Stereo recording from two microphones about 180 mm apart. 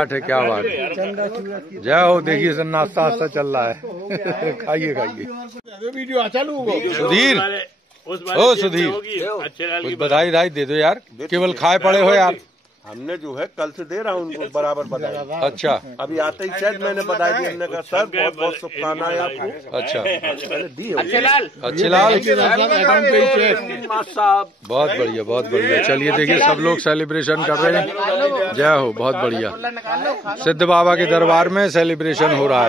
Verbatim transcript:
क्या बात है, जय हो। देखिए सर नाश्ता वास्ता चल रहा है, खाइए खाइए। वीडियो चालू सुधीर, ओ सुधीर कुछ बधाई बधाई दे दो यार, केवल खाए पड़े हो यार। हमने जो है कल से दे रहा हूँ उनको बराबर बधाई। अच्छा, अभी आते ही शायद मैंने बधाई दी, हमने कहा सर बहुत बहुत शुभकामनाएं आपको। अच्छा पहले दी अच्छे लाल, अच्छे लाल बहुत बढ़िया बहुत बढ़िया। चलिए देखिए सब लोग सेलिब्रेशन कर रहे हैं, जय हो, बहुत बढ़िया। सिद्ध बाबा के दरबार में सेलिब्रेशन हो रहा है।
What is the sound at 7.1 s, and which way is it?
Speech, centre (ahead or behind).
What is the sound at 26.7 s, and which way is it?
A man's voice, 5° left (ahead or behind).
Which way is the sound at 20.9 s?
35° left (ahead or behind).